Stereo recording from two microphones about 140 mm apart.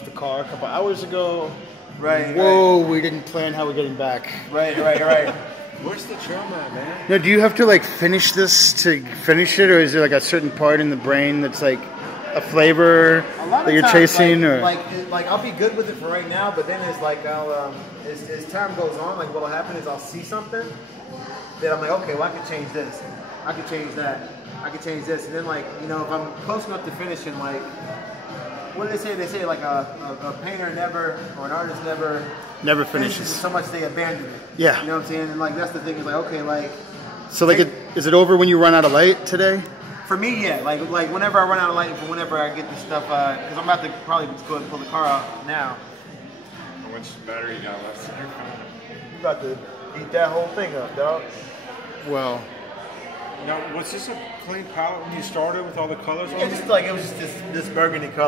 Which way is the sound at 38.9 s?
30° right (ahead or behind).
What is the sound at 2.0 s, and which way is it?
A man's voice, 20° left (ahead or behind).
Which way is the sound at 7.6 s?
20° right (ahead or behind).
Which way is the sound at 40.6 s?
10° left (ahead or behind).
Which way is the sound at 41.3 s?
5° right (ahead or behind).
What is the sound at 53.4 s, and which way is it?
A man's voice, 90° left.